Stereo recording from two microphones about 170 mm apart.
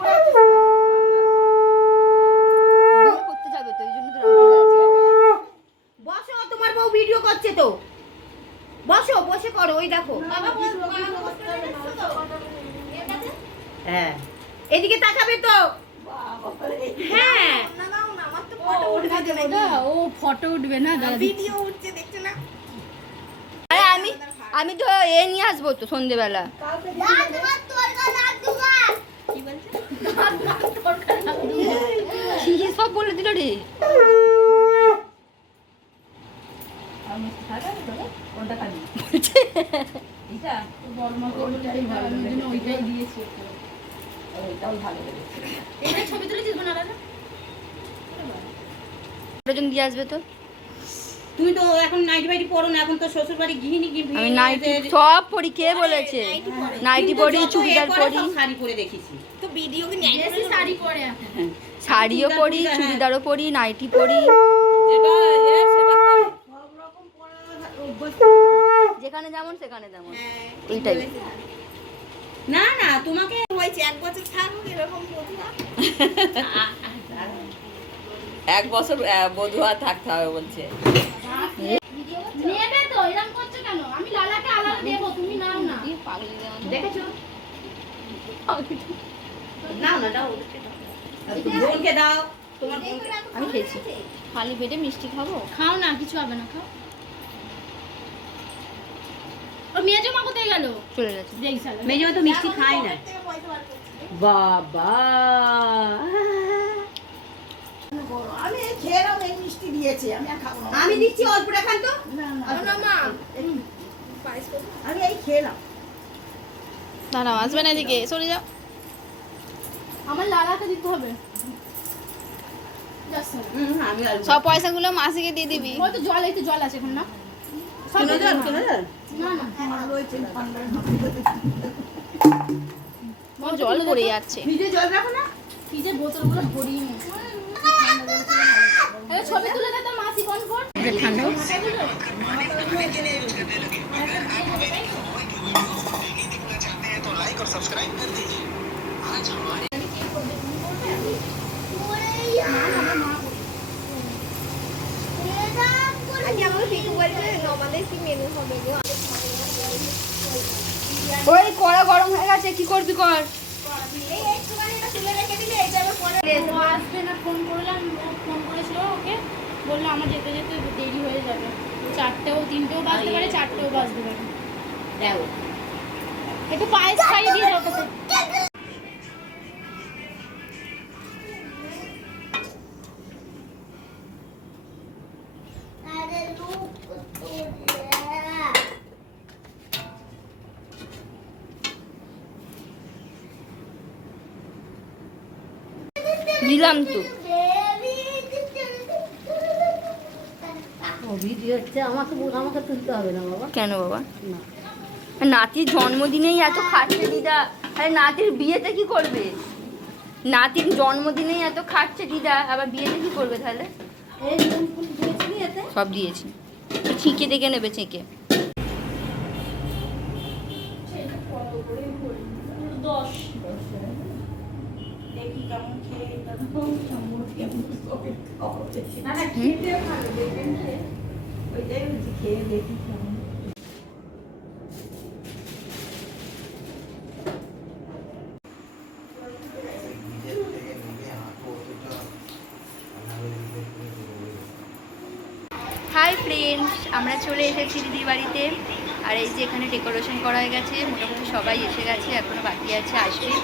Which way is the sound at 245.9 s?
Centre (ahead or behind).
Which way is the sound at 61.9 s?
10° right (ahead or behind).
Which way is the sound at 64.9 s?
55° right (ahead or behind).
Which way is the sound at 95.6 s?
85° right.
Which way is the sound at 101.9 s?
60° left (ahead or behind).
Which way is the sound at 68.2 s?
55° right (ahead or behind).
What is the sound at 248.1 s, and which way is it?
Speech, 5° right (ahead or behind).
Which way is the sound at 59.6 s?
85° right.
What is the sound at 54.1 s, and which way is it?
Speech, 10° right (ahead or behind).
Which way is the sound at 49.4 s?
10° right (ahead or behind).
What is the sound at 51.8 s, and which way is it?
Speech, 65° left (ahead or behind).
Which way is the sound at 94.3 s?
25° right (ahead or behind).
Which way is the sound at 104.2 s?
60° left (ahead or behind).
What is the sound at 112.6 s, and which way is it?
A woman's voice, 70° right (ahead or behind).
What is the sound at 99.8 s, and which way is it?
A woman's voice, 85° right.